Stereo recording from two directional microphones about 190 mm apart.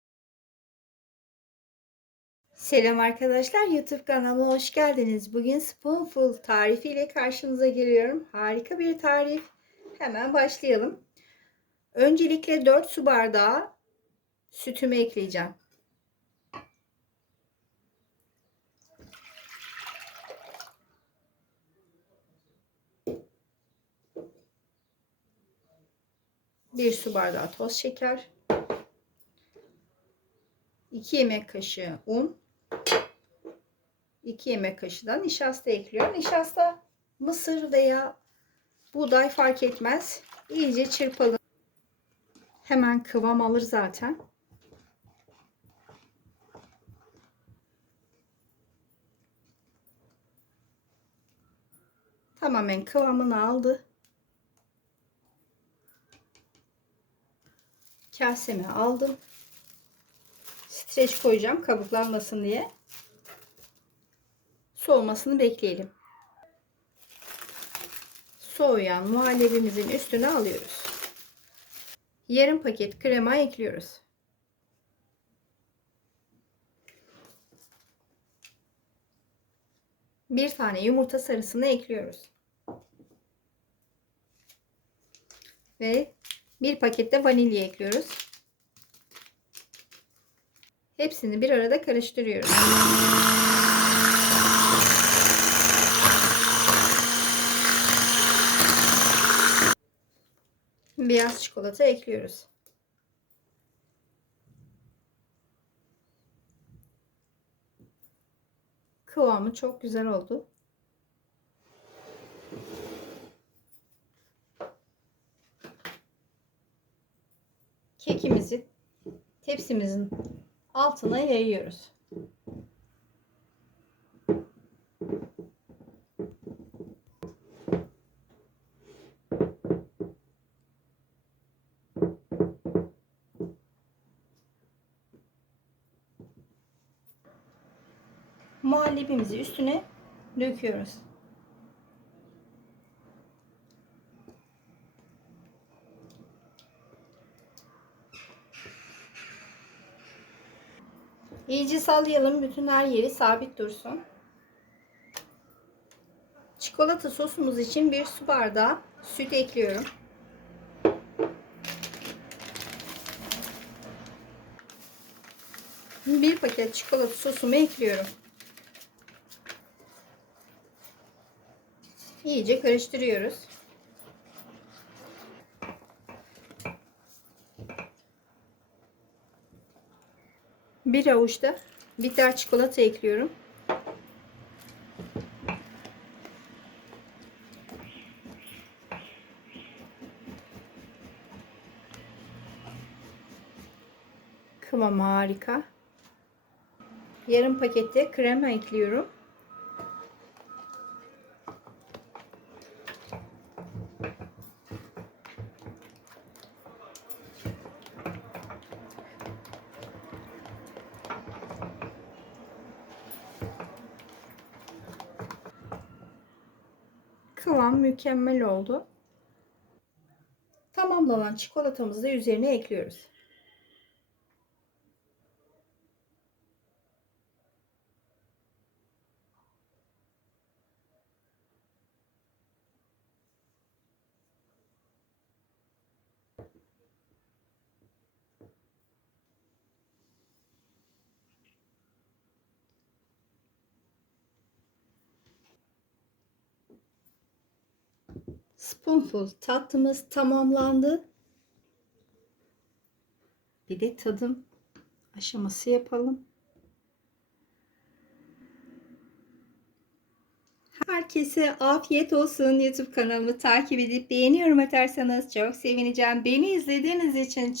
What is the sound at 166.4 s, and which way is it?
Speech, 55° left (ahead or behind).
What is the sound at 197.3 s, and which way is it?
Speech, 45° left (ahead or behind).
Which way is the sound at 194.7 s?
60° left (ahead or behind).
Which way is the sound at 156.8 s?
55° left (ahead or behind).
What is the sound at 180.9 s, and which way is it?
Speech, 60° left (ahead or behind).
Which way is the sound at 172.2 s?
55° left (ahead or behind).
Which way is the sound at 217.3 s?
60° left (ahead or behind).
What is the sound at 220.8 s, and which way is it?
Speech, 50° left (ahead or behind).